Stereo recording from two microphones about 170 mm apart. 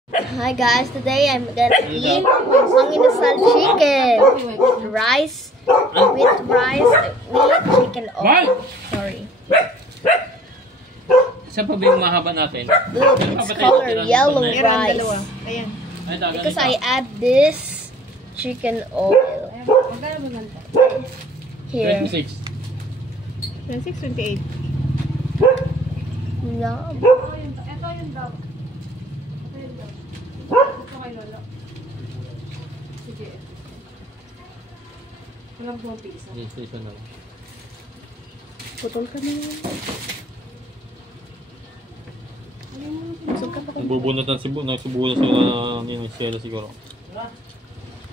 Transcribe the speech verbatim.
Hi guys, today I'm gonna eat Mang Inasal chicken. Rice with rice with chicken oil. Sorry. Saan pa ba yung mahaba natin? Look, it's colored yellow rice. Because I add this chicken oil. Here. twenty-six. twenty-six, twenty-eight. No. Ito yung daw. Ito kay Lolo. Sige. Walang buong pizza. Yes, ito na. Putol ka na yun. Nagbubunot ng sibunas na nini sila siguro.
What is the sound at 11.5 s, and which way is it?
Speech, 60° right (ahead or behind).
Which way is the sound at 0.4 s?
Centre (ahead or behind).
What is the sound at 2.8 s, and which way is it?
A child's voice, centre (ahead or behind).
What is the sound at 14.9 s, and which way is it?
Speech, 45° left (ahead or behind).